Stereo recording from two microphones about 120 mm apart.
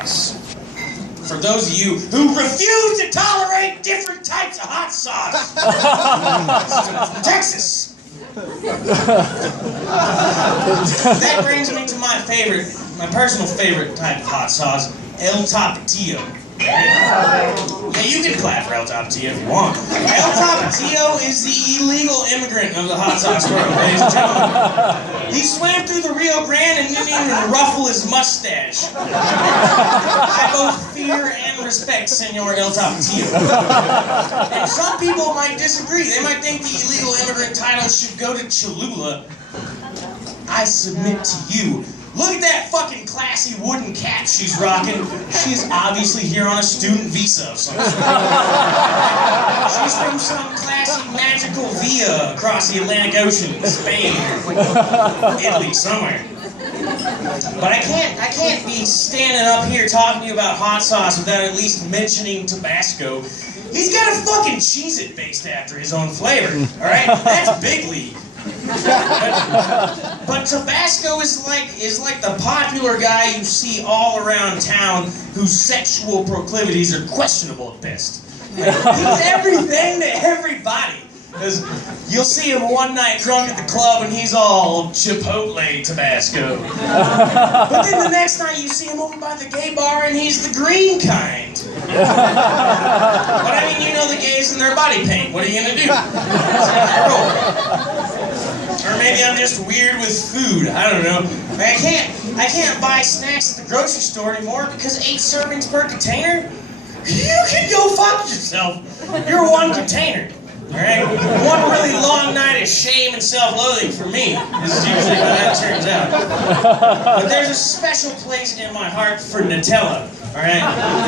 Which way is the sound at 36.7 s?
25° left (ahead or behind).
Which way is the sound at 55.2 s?
30° right (ahead or behind).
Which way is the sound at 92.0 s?
35° right (ahead or behind).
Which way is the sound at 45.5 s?
25° left (ahead or behind).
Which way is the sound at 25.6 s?
25° left (ahead or behind).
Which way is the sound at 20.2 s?
25° left (ahead or behind).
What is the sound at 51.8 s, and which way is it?
A man's voice, 25° left (ahead or behind).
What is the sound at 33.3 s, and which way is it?
Speech, 30° right (ahead or behind).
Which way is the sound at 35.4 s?
60° left (ahead or behind).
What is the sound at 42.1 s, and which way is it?
A man's voice, 25° left (ahead or behind).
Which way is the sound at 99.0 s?
25° left (ahead or behind).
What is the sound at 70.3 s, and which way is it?
Speech, 25° left (ahead or behind).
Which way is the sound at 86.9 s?
35° right (ahead or behind).